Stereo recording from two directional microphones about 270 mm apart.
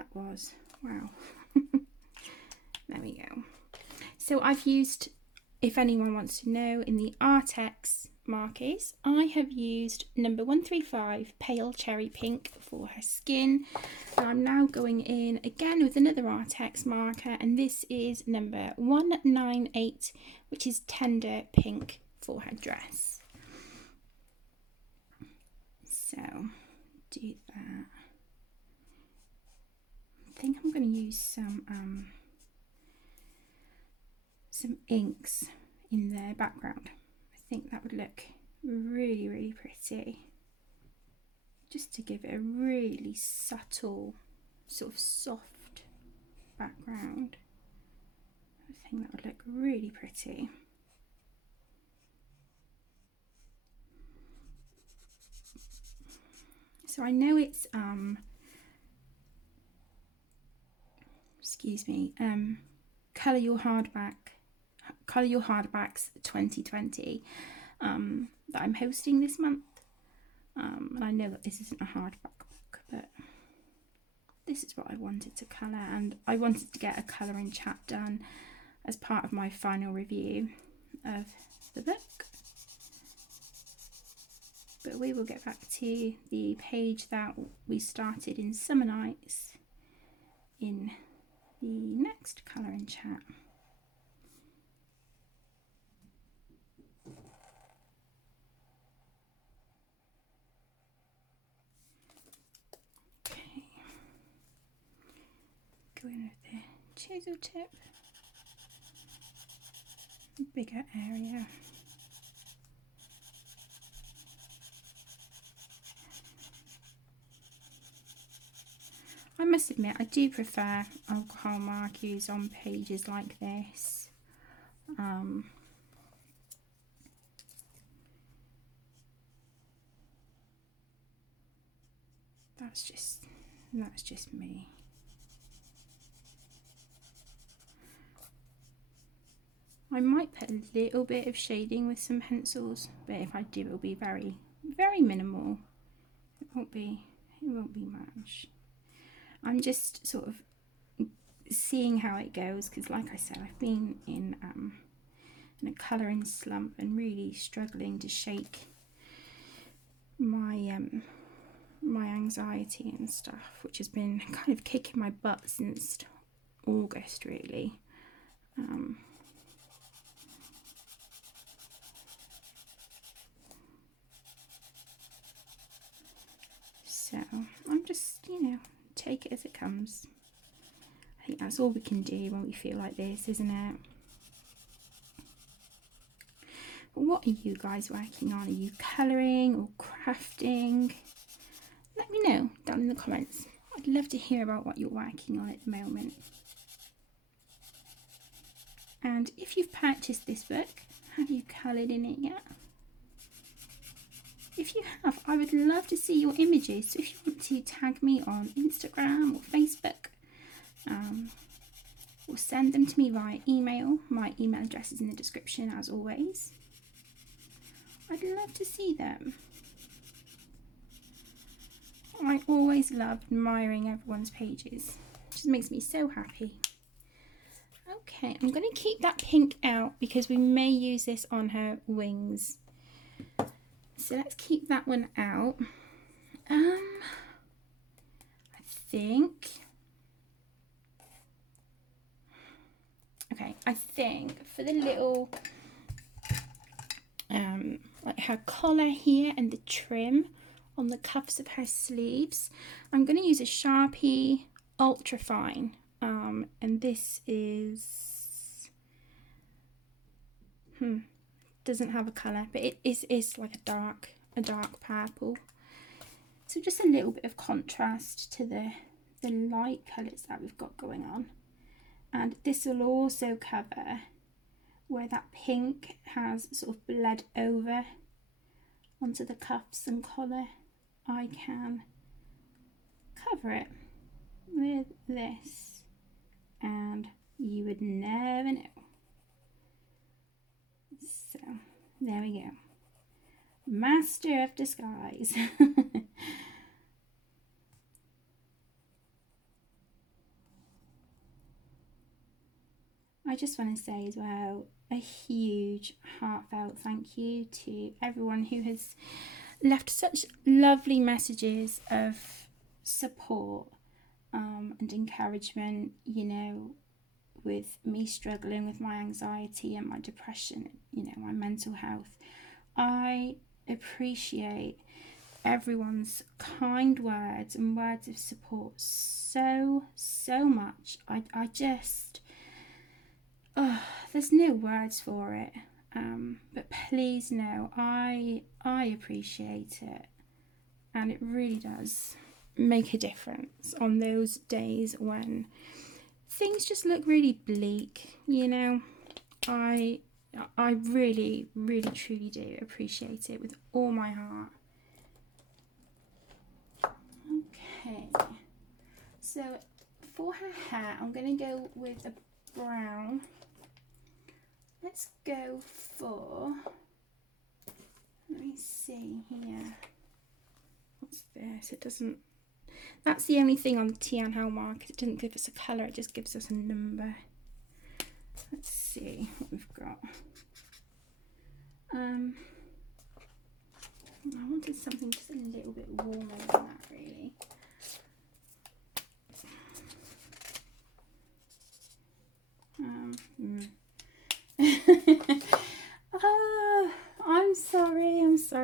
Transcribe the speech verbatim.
that was. Wow. There we go. So I've used, if anyone wants to know, in the Artex markers, I have used number one three five Pale Cherry Pink for her skin. And I'm now going in again with another Artex marker, and this is number one nine eight, which is Tender Pink for her dress. So do that. I think I'm going to use some um, some inks in the background. I think that would look really, really pretty. Just to give it a really subtle, sort of soft background. I think that would look really pretty. So I know it's, um, excuse me, um, Colour Your Hardback, Colour Your Hardbacks twenty twenty um, that I'm hosting this month. Um, and I know that this isn't a hardback book, but this is what I wanted to colour, and I wanted to get a colouring chat done as part of my final review of the book. But we will get back to the page that we started in Summer Nights in the next colouring chat. Okay. Go in with the chisel tip. Bigger area. I must admit, I do prefer alcohol markers on pages like this. Um, that's just that's just me. I might put a little bit of shading with some pencils, but if I do, it'll be very, very minimal. It won't be, it won't be much. I'm just sort of seeing how it goes, because like I said, I've been in um, in a colouring slump and really struggling to shake my um, my anxiety and stuff, which has been kind of kicking my butt since August, really. Um, so I'm just, you know, take it as it comes. I think that's all we can do when we feel like this, isn't it? But what are you guys working on? Are you colouring or crafting? Let me know down in the comments. I'd love to hear about what you're working on at the moment. And if you've purchased this book, have you coloured in it yet? If you have, I would love to see your images. So if you want to tag me on Instagram or Facebook, um, or send them to me via email. My email address is in the description as always. I'd love to see them. I always love admiring everyone's pages. It just makes me so happy. Okay, I'm going to keep that pink out because we may use this on her wings. So let's keep that one out. Um, I think... Okay, I think for the little... Um, like her collar here and the trim on the cuffs of her sleeves, I'm going to use a Sharpie Ultra Fine, um, and this is hmm doesn't have a colour, but it is is like a dark a dark purple, so just a little bit of contrast to the the light colours that we've got going on. And this will also cover where that pink has sort of bled over onto the cuffs and collar. I can cover it with this and you would never know. So there we go. Master of disguise. I just want to say as well, a huge heartfelt thank you to everyone who has left such lovely messages of support um, and encouragement, you know, with me struggling with my anxiety and my depression, you know, my mental health. I appreciate everyone's kind words and words of support so, so much. I, I just, oh, there's no words for it. Um, but please know, I I appreciate it, and it really does make a difference on those days when things just look really bleak, you know. I I really, really, truly do appreciate it with all my heart. Okay, so for her hair, I'm going to go with a brown. Let's go for, let me see here, what's this? It doesn't, that's the only thing on the Tian Hallmark, it didn't give us a colour, it just gives us a number. Let's see what we've got. Um, I wanted something just a little bit warmer than that, really. Um, mm. Oh, I'm sorry, I'm sorry.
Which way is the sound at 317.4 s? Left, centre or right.
Right.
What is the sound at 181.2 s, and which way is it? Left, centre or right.
Speech, right.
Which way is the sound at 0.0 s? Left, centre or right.
Right.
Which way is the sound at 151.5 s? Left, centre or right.
Right.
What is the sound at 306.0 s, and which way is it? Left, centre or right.
Speech, right.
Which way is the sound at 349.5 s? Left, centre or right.
Right.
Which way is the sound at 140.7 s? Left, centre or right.
Right.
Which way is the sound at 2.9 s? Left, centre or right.
Right.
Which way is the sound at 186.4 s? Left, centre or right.
Right.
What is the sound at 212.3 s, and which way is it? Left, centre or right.
A woman's voice, right.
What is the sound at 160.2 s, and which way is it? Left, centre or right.
Speech, right.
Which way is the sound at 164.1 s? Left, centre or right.
Right.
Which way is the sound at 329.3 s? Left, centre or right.
Right.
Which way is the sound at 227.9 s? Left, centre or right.
Right.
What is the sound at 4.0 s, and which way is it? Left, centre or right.
Speech, right.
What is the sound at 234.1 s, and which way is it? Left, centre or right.
A woman's voice, right.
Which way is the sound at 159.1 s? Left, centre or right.
Right.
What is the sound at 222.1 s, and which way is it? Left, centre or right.
A woman's voice, right.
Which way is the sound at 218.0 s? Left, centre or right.
Right.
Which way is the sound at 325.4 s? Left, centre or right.
Right.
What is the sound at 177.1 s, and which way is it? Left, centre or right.
Speech, right.